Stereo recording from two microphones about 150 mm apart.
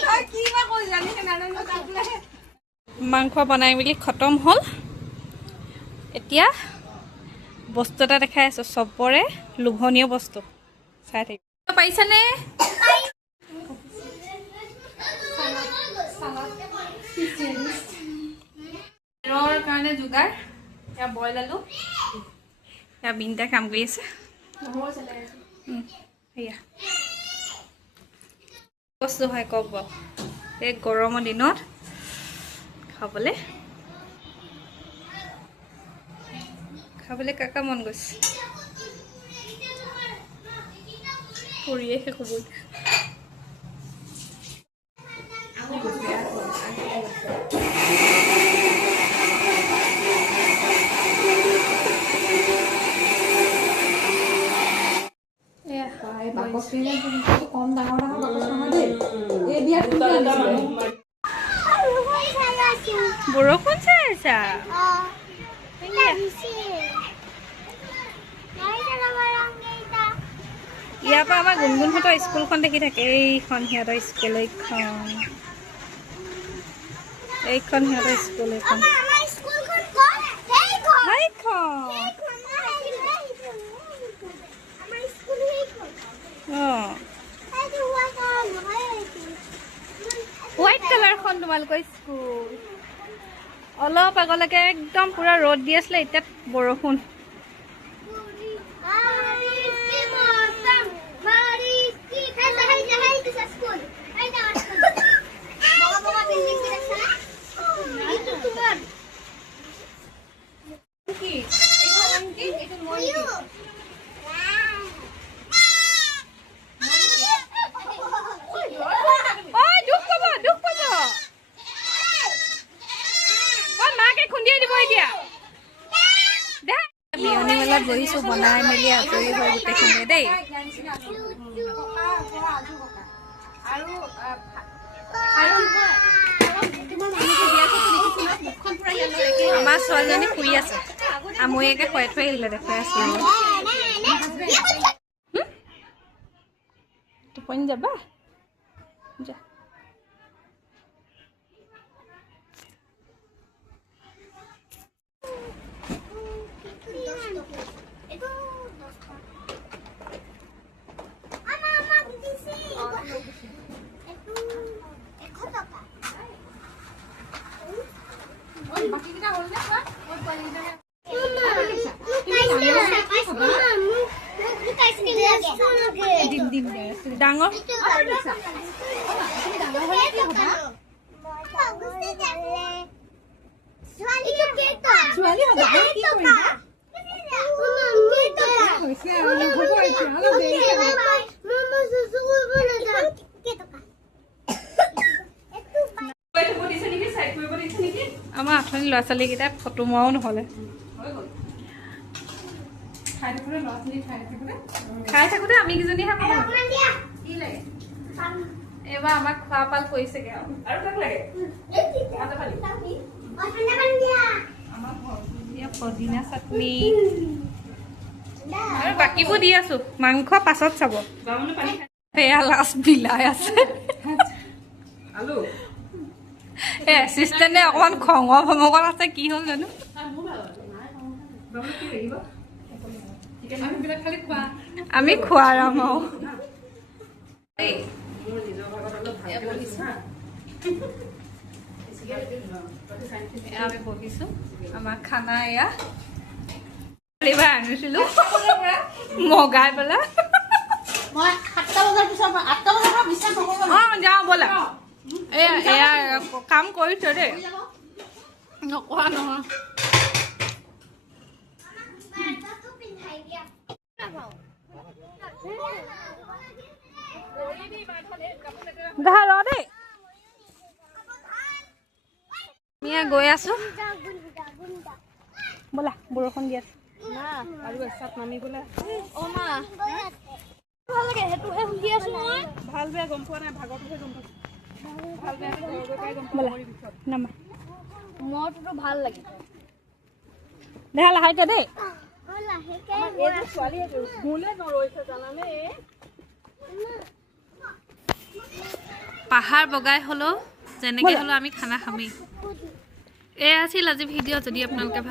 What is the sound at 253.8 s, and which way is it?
A woman's voice, 15° right (ahead or behind).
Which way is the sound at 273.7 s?
15° right (ahead or behind).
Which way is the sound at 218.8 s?
10° right (ahead or behind).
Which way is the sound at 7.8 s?
5° right (ahead or behind).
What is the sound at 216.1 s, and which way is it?
A woman's voice, centre (ahead or behind).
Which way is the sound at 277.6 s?
30° right (ahead or behind).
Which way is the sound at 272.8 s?
Centre (ahead or behind).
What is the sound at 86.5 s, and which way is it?
Speech, 10° right (ahead or behind).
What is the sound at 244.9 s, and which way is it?
A woman's voice, 20° left (ahead or behind).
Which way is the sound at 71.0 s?
15° left (ahead or behind).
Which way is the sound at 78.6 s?
30° right (ahead or behind).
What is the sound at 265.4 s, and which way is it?
Speech, 35° right (ahead or behind).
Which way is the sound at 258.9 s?
45° right (ahead or behind).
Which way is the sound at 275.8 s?
10° right (ahead or behind).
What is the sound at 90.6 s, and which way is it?
A woman's voice, 20° left (ahead or behind).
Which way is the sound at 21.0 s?
5° left (ahead or behind).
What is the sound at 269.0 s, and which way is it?
A woman's voice, 20° right (ahead or behind).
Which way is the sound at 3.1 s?
Centre (ahead or behind).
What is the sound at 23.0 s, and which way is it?
A woman's voice, 10° right (ahead or behind).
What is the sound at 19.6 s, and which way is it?
A woman's voice, 20° left (ahead or behind).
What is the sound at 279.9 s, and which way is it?
Speech, 15° right (ahead or behind).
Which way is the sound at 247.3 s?
15° left (ahead or behind).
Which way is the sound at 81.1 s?
5° left (ahead or behind).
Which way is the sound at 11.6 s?
25° right (ahead or behind).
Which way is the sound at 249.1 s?
5° left (ahead or behind).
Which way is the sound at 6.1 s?
Centre (ahead or behind).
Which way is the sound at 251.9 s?
20° left (ahead or behind).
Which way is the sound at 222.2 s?
Centre (ahead or behind).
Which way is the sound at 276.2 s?
20° right (ahead or behind).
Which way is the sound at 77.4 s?
10° left (ahead or behind).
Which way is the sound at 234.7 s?
5° right (ahead or behind).